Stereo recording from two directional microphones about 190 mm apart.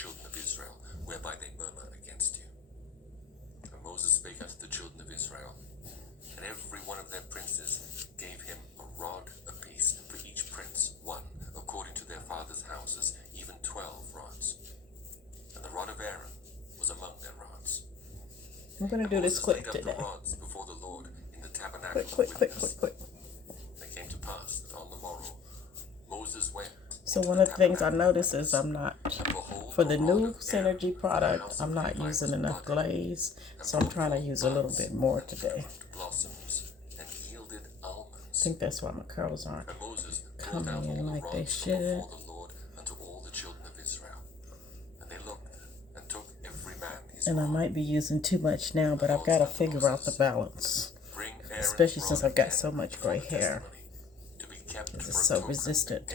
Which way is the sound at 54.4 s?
10° left (ahead or behind).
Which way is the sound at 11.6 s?
10° left (ahead or behind).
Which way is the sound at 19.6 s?
10° left (ahead or behind).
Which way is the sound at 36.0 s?
10° left (ahead or behind).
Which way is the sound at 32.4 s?
5° right (ahead or behind).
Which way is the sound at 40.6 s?
10° left (ahead or behind).